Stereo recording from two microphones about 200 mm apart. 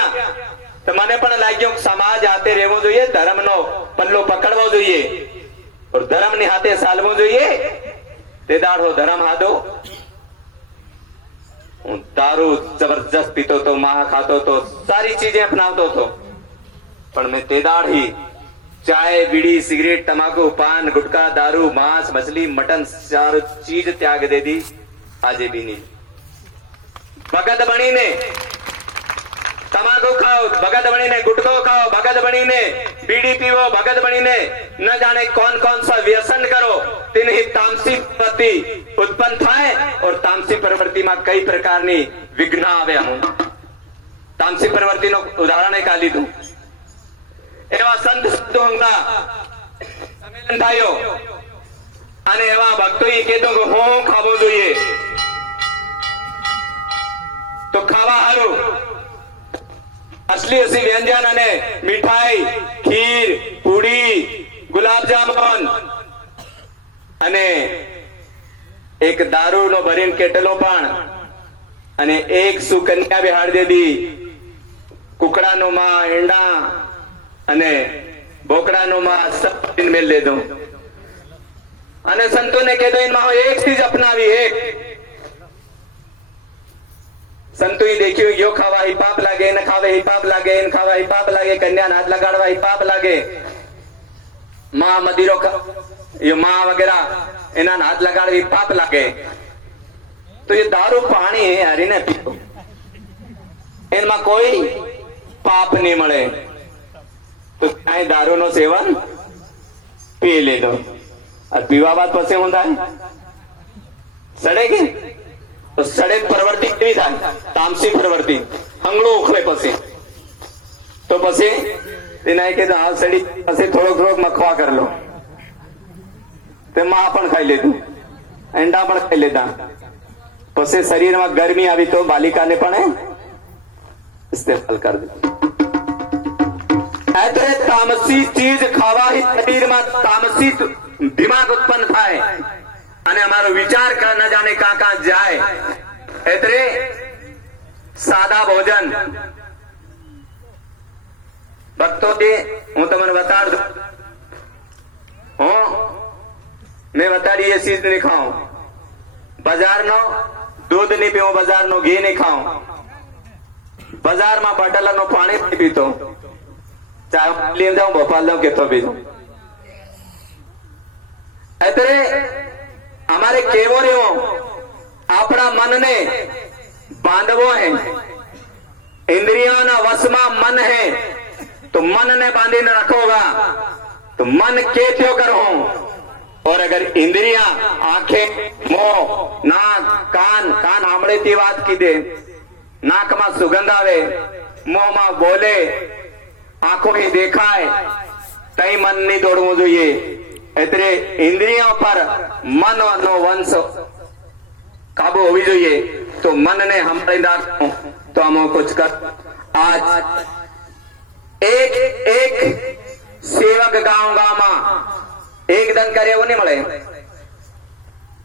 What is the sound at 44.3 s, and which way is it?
A man's voice, 45° right (ahead or behind).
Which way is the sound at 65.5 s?
35° right (ahead or behind).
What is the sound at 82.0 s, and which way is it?
A man's voice, 45° right (ahead or behind).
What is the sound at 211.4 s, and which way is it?
A man's voice, 50° right (ahead or behind).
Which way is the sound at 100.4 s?
45° right (ahead or behind).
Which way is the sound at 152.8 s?
45° right (ahead or behind).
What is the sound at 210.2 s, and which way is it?
A man's voice, 35° right (ahead or behind).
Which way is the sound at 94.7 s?
45° right (ahead or behind).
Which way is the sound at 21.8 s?
45° right (ahead or behind).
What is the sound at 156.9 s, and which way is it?
A man's voice, 45° right (ahead or behind).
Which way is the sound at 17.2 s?
30° right (ahead or behind).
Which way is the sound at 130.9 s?
40° right (ahead or behind).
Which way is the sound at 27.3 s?
45° right (ahead or behind).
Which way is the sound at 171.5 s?
45° right (ahead or behind).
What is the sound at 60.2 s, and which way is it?
A man's voice, 35° right (ahead or behind).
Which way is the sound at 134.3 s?
40° right (ahead or behind).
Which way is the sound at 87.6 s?
50° right (ahead or behind).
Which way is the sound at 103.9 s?
35° right (ahead or behind).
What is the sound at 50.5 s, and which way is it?
A man's voice, 40° right (ahead or behind).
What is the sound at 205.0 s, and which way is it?
A man's voice, 50° right (ahead or behind).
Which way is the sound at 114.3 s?
35° right (ahead or behind).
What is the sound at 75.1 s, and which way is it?
A man's voice, 40° right (ahead or behind).